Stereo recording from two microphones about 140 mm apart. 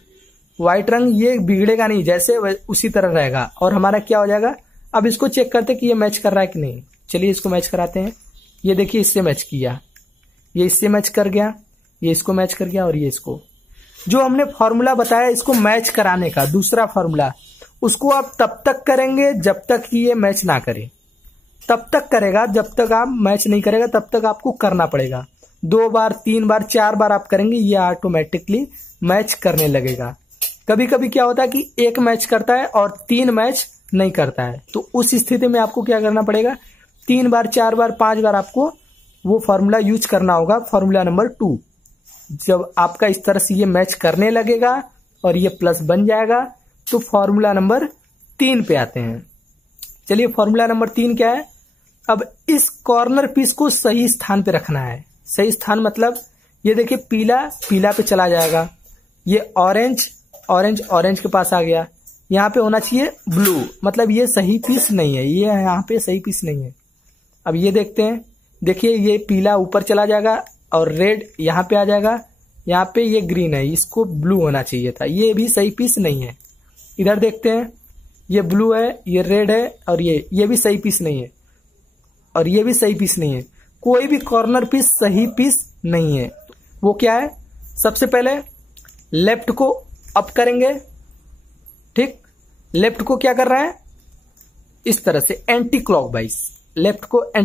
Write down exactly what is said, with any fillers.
White रंग ये बिगड़ेगा नहीं, जैसे उसी तरह रहेगा और हमारा क्या हो जाएगा। अब इसको चेक करते कि ये मैच कर रहा है कि नहीं। चलिए इसको मैच कराते हैं। ये देखिए इससे मैच किया, ये इससे मैच कर गया, ये इसको मैच कर गया और ये इसको। जो हमने फॉर्मूला बताया इसको मैच कराने का, दूसरा फॉर्मूला, उसको आप तब तक करेंगे जब तक कि ये मैच ना करे। तब तक करेगा जब तक आप मैच नहीं करेगा, तब तक आपको करना पड़ेगा। दो बार, तीन बार, चार बार आप करेंगे, ये ऑटोमेटिकली मैच करने लगेगा। कभी कभी क्या होता है कि एक मैच करता है और तीन मैच नहीं करता है, तो उस स्थिति में आपको क्या करना पड़ेगा, तीन बार, चार बार, पांच बार आपको वो फॉर्मूला यूज करना होगा, फॉर्मूला नंबर टू। जब आपका इस तरह से ये मैच करने लगेगा और ये प्लस बन जाएगा तो फॉर्मूला नंबर तीन पे आते हैं। चलिए फॉर्मूला नंबर तीन क्या है। अब इस कॉर्नर पीस को सही स्थान पे रखना है। सही स्थान मतलब ये देखिए पीला पीला पे चला जाएगा, ये ऑरेंज ऑरेंज ऑरेंज के पास आ गया, यहाँ पे होना चाहिए ब्लू, मतलब ये सही पीस नहीं है, ये यहाँ पे सही पीस नहीं है। अब ये देखते हैं, देखिए ये पीला ऊपर चला जाएगा और रेड यहाँ पे आ जाएगा, यहाँ पे ये ग्रीन है, इसको ब्लू होना चाहिए था, ये भी सही पीस नहीं है। इधर देखते हैं, ये ब्लू है, ये रेड है और ये ये भी सही पीस नहीं है और ये भी सही पीस नहीं है। कोई भी कॉर्नर पीस सही पीस नहीं है। वो क्या है, सबसे पहले लेफ्ट को अप करेंगे, ठीक, लेफ्ट को क्या कर रहा है, इस तरह से एंटी क्लॉकवाइज, लेफ्ट को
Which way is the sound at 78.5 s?
15° left (ahead or behind).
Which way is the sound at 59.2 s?
15° left (ahead or behind).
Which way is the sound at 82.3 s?
15° left (ahead or behind).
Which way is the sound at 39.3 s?
15° left (ahead or behind).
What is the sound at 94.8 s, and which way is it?
A woman's voice, 10° left (ahead or behind).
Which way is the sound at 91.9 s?
15° left (ahead or behind).